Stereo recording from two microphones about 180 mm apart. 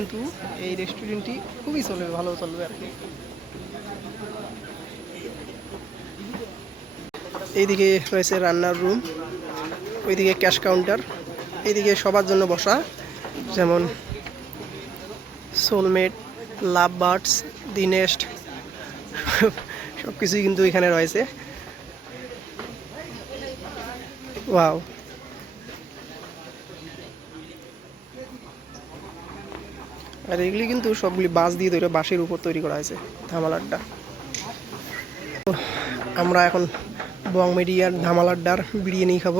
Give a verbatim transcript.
কিন্তু এই রেস্টুরেন্টটি খুবই চলবে, ভালো চলবে আর কি। এইদিকে রয়েছে রান্নার রুম, ওইদিকে ক্যাশ কাউন্টার, এইদিকে সবার জন্য বসা, যেমন সোলমেট, লাভ বার্ডস, দি নেস্ট, সব কিছুই কিন্তু এখানে রয়েছে। ওয়াও, আর এগুলি কিন্তু সবগুলি বাঁশ দিয়ে তৈরি, বাঁশের উপর তৈরি করা হয়েছে ধামাল আড্ডা। আমরা এখন বং মেডিয়ার ধামাল আড্ডার বিরিয়ানি খাবো।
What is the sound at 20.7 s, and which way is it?
Speech, 5° left (ahead or behind).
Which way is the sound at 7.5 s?
5° left (ahead or behind).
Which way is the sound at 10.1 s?
5° left (ahead or behind).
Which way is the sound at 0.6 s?
5° left (ahead or behind).